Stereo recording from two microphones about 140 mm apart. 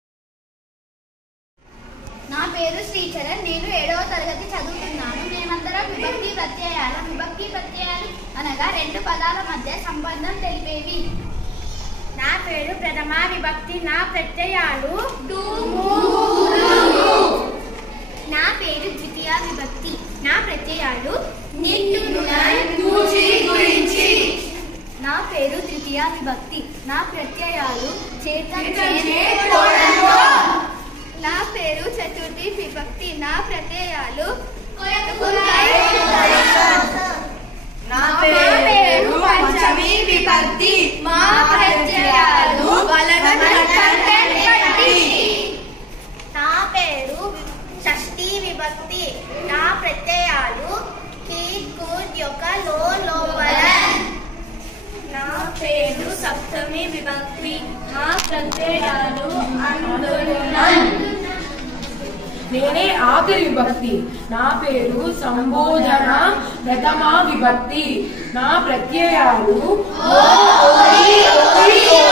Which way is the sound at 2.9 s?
20° left (ahead or behind).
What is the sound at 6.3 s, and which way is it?
A child's voice, 15° left (ahead or behind).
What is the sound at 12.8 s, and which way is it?
A woman's voice, 10° left (ahead or behind).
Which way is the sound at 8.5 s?
15° left (ahead or behind).